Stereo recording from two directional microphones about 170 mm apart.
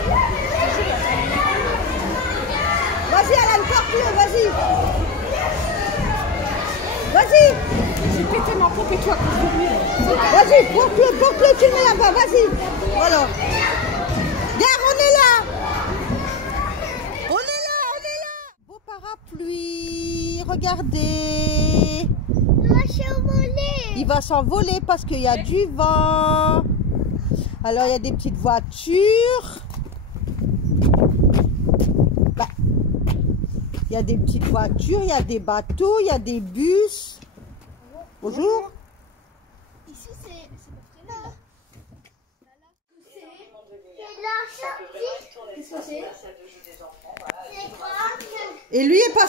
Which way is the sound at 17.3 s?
80° right.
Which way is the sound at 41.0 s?
15° right (ahead or behind).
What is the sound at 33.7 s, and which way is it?
Speech, 30° left (ahead or behind).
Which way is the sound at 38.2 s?
25° left (ahead or behind).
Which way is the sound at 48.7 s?
55° right (ahead or behind).